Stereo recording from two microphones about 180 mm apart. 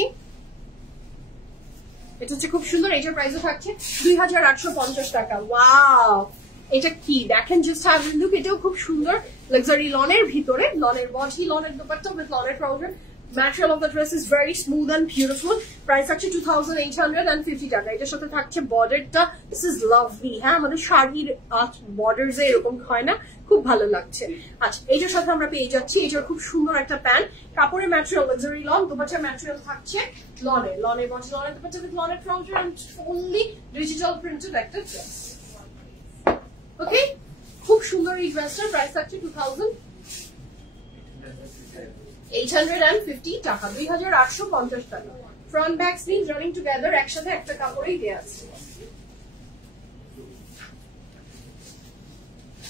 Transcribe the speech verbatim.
এটা হচ্ছে খুব সুন্দর, এটার প্রাইসও থাকছে দুই হাজার আটশো পঞ্চাশ টাকা। ওয়াও, এটা কি দেখেন, জাস্ট হ্যাভ এ লুক। এটাও খুব সুন্দর, লাক্সারি লনের ভিতরে, লনের body, লনের dupatta with লনের trouser. Material of the dress is very smooth and beautiful. Price থাকছে two thousand eight hundred fifty টাকা। এটার সাথে থাকছে বর্ডারটা, দিস ইজ লাভলি। হ্যাঁ, আমাদের শাড়ির বর্ডারস এরকম হয় না, খুব ভালো লাগছে। আচ্ছা, এটার সাথে আমরা পেয়ে যাচ্ছি, এটার খুব সুন্দর একটা প্যান্ট, কাপড়ের ম্যাটেরিয়াল লাক্সারি লন, দুপাট্টার ম্যাটেরিয়াল থাকছে লনের, লনের body, লনের dupatta with লনের trouser and fully digital printed একটা ড্রেস। ওকে, খুব সুন্দর এই ড্রেসটার প্রাইস থাকছে two thousand eight hundred fifty টাকা, দুই হাজার আটশো পঞ্চাশ টাকা। Front back sleeves running together, একসাথে একটা কাপড়েই দেয়া আছে।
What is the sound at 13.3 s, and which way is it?
A woman's voice, 15° left (ahead or behind).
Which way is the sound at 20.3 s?
15° left (ahead or behind).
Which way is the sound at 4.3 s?
15° left (ahead or behind).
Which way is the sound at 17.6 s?
15° left (ahead or behind).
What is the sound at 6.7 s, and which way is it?
A woman's voice, 15° left (ahead or behind).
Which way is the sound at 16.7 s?
15° left (ahead or behind).